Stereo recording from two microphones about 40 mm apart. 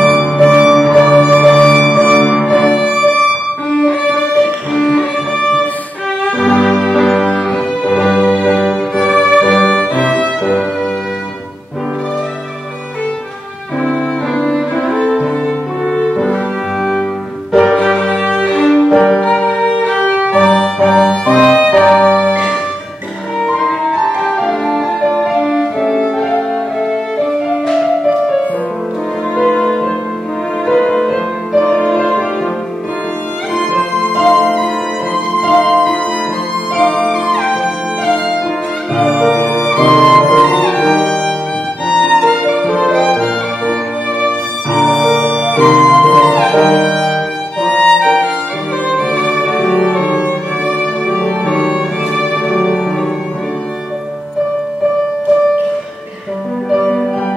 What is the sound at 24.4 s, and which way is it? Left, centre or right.
Music, centre.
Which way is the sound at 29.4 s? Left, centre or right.
Centre.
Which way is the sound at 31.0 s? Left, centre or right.
Centre.